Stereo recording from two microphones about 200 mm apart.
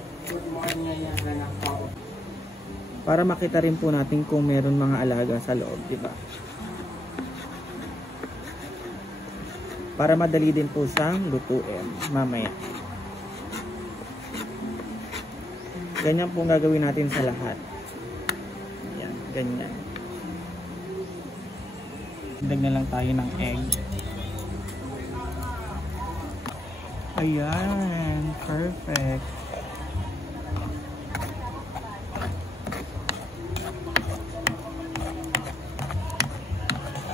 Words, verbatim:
Good morning, ayan ako. Para makita rin po natin kung meron mga alaga sa loob, di ba? Para madali din po siyang lutuin mamaya. Ganyan po gagawin natin sa lahat. Ayan, ganyan. Dagdag na lang tayo ng egg. Ayan, perfect.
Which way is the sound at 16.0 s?
15° left (ahead or behind).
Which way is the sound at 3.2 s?
15° left (ahead or behind).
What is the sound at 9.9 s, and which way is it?
Speech, 15° left (ahead or behind).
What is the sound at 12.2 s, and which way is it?
Speech, 15° left (ahead or behind).